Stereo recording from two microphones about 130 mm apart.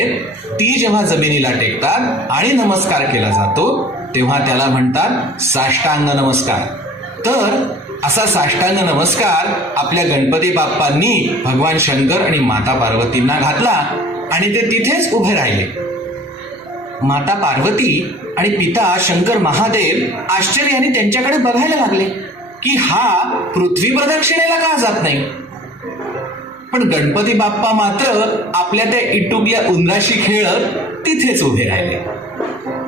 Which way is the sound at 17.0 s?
20° right (ahead or behind).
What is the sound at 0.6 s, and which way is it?
A man's voice, 20° right (ahead or behind).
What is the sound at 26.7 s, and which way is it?
A man's voice, 20° right (ahead or behind).